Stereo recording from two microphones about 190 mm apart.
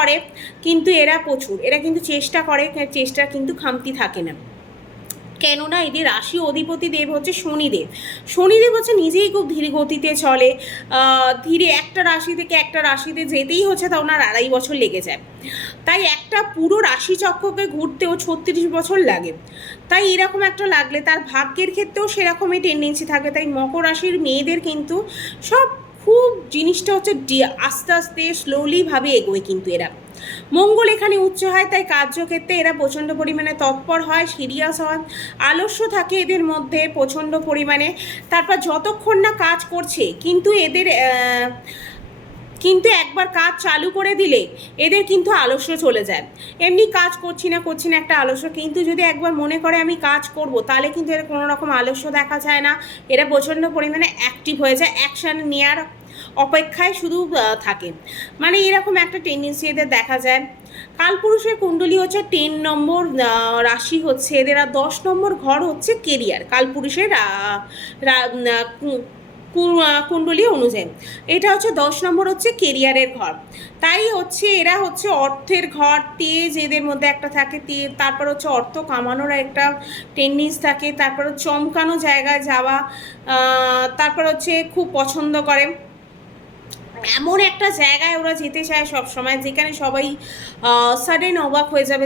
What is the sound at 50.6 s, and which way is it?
A woman's voice, 10° right (ahead or behind).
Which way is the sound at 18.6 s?
10° right (ahead or behind).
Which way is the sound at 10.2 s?
10° right (ahead or behind).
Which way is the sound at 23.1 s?
10° right (ahead or behind).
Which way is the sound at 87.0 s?
10° right (ahead or behind).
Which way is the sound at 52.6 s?
10° right (ahead or behind).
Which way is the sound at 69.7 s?
10° right (ahead or behind).